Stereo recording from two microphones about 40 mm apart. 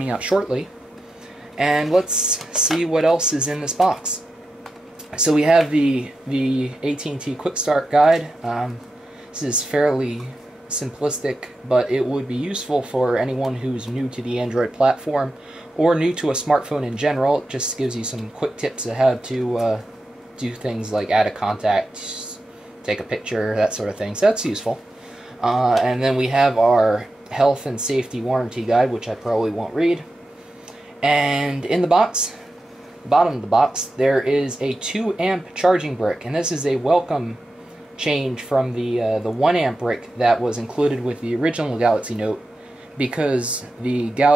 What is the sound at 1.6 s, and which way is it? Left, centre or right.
Speech, centre.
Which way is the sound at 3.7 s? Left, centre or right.
Centre.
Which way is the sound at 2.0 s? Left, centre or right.
Centre.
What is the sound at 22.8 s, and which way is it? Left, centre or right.
Speech, centre.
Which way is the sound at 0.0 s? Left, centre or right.
Right.